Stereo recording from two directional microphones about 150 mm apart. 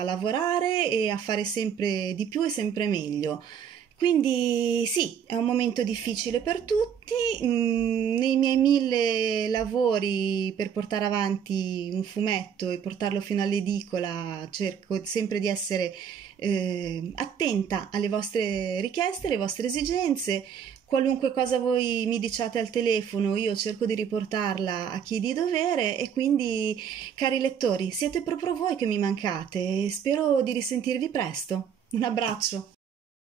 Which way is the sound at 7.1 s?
30° left (ahead or behind).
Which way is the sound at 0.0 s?
30° left (ahead or behind).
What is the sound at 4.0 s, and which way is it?
A woman's voice, 30° left (ahead or behind).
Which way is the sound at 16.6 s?
30° left (ahead or behind).